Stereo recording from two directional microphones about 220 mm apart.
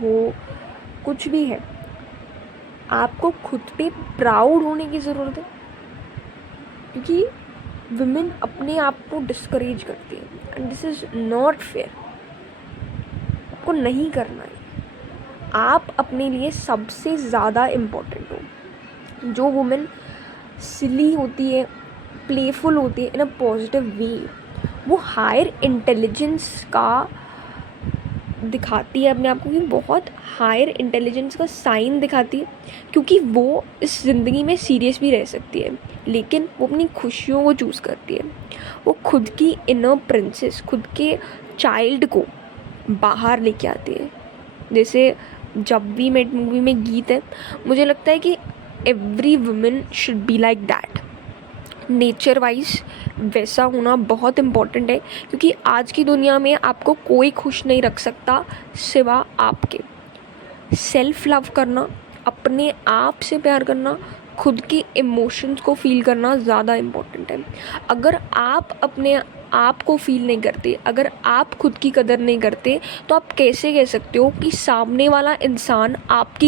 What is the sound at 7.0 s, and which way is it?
A woman's voice, 15° right (ahead or behind).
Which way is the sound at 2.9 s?
20° right (ahead or behind).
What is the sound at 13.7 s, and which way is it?
A woman's voice, 10° right (ahead or behind).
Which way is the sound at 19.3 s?
15° right (ahead or behind).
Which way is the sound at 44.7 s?
40° right (ahead or behind).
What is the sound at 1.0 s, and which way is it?
A woman's voice, 10° right (ahead or behind).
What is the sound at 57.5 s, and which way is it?
A woman's voice, 40° right (ahead or behind).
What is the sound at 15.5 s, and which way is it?
A woman's voice, 10° right (ahead or behind).